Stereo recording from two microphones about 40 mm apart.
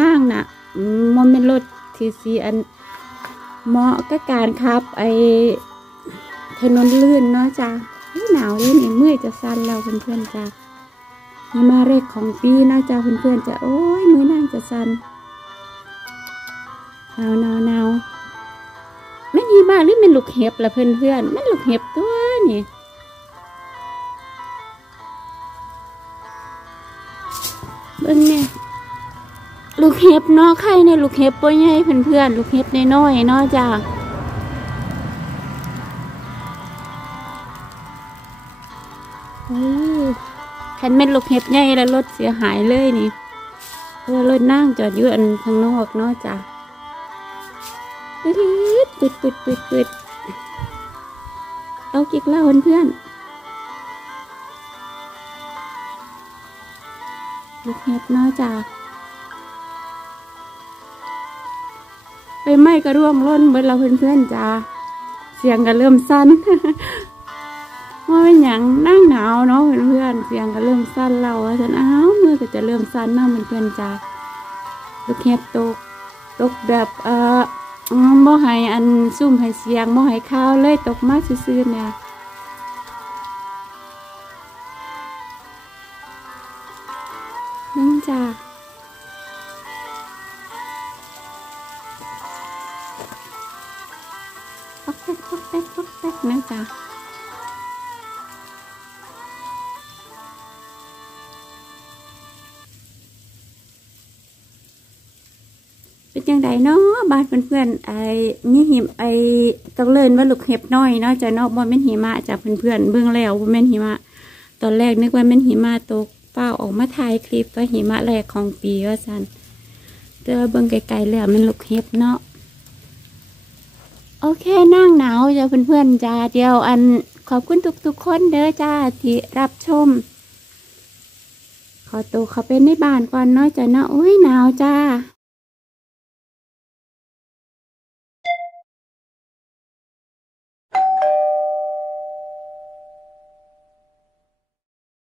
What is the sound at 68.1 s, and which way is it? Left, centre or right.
Speech, right.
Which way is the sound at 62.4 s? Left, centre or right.
Centre.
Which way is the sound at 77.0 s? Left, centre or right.
Right.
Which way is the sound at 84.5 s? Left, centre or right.
Centre.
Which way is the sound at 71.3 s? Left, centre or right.
Centre.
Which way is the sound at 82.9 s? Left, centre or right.
Centre.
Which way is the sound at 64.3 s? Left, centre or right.
Right.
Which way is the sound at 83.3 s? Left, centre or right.
Centre.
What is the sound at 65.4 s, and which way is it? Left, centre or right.
A woman's voice, right.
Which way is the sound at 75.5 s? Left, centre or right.
Right.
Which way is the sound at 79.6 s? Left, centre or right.
Centre.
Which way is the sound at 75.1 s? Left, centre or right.
Right.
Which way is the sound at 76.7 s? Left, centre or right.
Right.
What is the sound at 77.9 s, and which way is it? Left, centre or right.
Speech, centre.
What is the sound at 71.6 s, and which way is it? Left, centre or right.
Speech, right.